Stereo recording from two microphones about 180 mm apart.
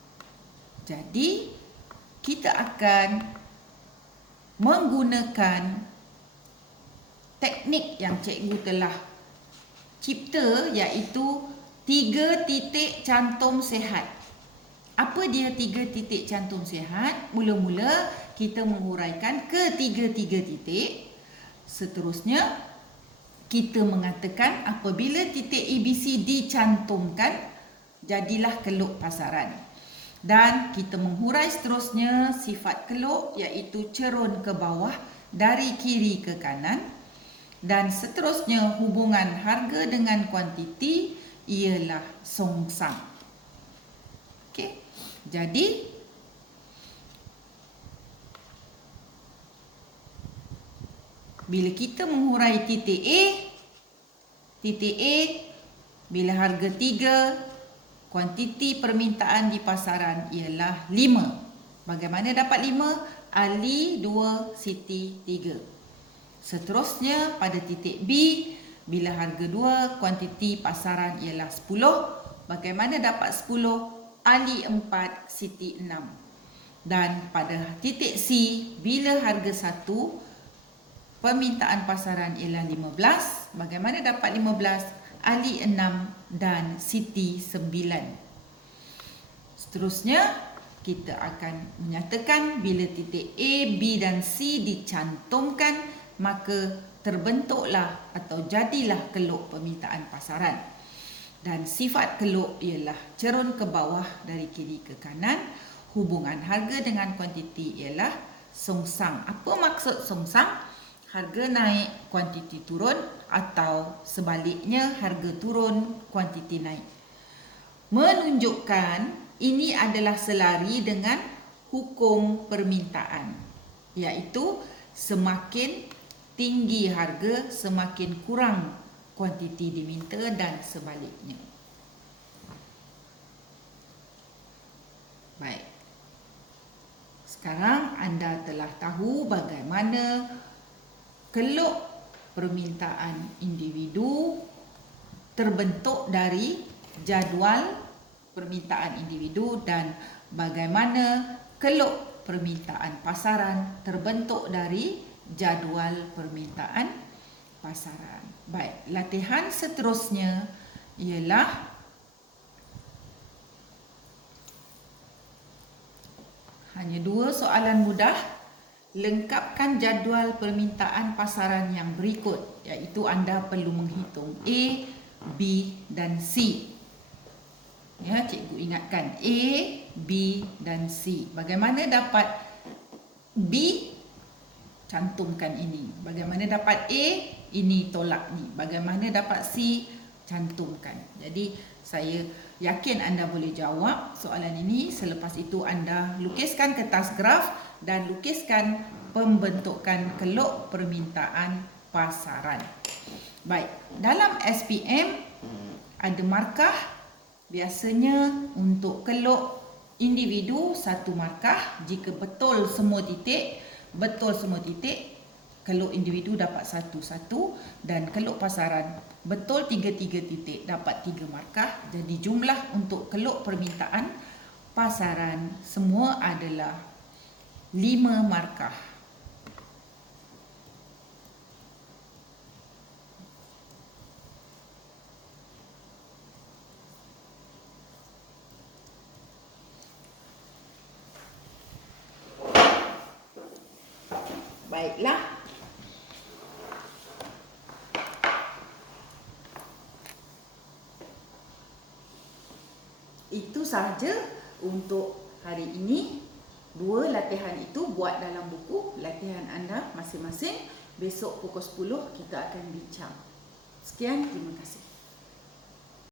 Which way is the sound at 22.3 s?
60° right (ahead or behind).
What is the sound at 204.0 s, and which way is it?
A woman's voice, 60° right (ahead or behind).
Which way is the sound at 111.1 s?
60° right (ahead or behind).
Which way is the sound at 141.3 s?
60° right (ahead or behind).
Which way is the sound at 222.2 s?
60° right (ahead or behind).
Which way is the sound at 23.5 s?
60° right (ahead or behind).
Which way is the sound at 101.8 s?
60° right (ahead or behind).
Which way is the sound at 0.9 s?
60° right (ahead or behind).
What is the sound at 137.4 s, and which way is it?
A woman's voice, 60° right (ahead or behind).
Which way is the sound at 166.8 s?
60° right (ahead or behind).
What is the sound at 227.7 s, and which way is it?
Speech, 60° right (ahead or behind).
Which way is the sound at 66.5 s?
60° right (ahead or behind).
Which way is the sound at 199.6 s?
60° right (ahead or behind).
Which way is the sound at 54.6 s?
60° right (ahead or behind).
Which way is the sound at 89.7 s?
60° right (ahead or behind).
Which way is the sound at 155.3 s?
60° right (ahead or behind).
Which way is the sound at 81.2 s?
60° right (ahead or behind).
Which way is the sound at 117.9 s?
60° right (ahead or behind).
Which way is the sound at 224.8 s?
60° right (ahead or behind).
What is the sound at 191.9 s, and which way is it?
Speech, 55° right (ahead or behind).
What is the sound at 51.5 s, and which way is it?
A woman's voice, 60° right (ahead or behind).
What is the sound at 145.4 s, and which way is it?
A woman's voice, 60° right (ahead or behind).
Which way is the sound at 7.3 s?
60° right (ahead or behind).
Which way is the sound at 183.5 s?
60° right (ahead or behind).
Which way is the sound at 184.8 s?
60° right (ahead or behind).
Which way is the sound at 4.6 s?
60° right (ahead or behind).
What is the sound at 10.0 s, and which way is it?
A woman's voice, 60° right (ahead or behind).